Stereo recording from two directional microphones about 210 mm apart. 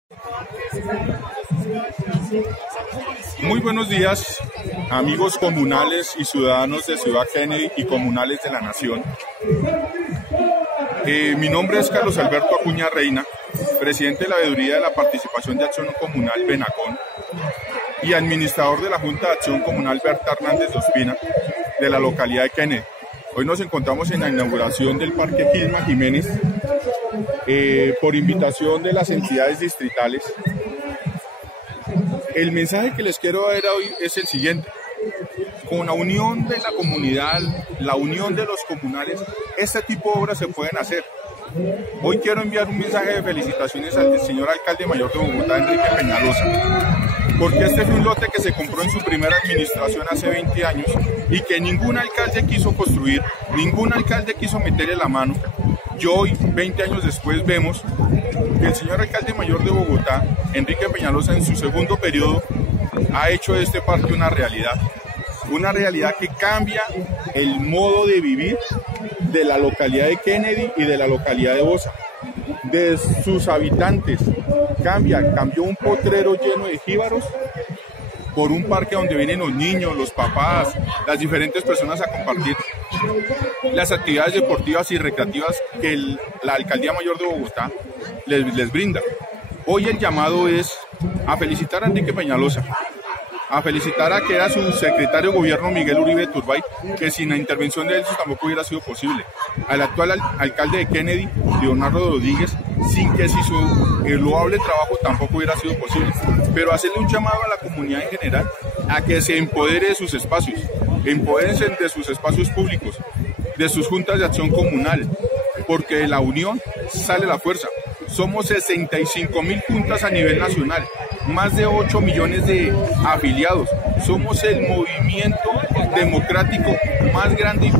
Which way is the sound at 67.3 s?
25° right (ahead or behind).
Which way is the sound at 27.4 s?
35° right (ahead or behind).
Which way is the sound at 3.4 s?
Centre (ahead or behind).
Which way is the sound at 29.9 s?
Centre (ahead or behind).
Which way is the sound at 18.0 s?
10° left (ahead or behind).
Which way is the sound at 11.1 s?
5° left (ahead or behind).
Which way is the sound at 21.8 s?
5° left (ahead or behind).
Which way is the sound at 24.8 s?
35° right (ahead or behind).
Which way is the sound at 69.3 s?
30° right (ahead or behind).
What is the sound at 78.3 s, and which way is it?
A man's voice, 20° right (ahead or behind).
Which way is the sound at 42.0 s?
10° left (ahead or behind).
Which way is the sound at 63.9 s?
5° left (ahead or behind).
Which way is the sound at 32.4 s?
40° right (ahead or behind).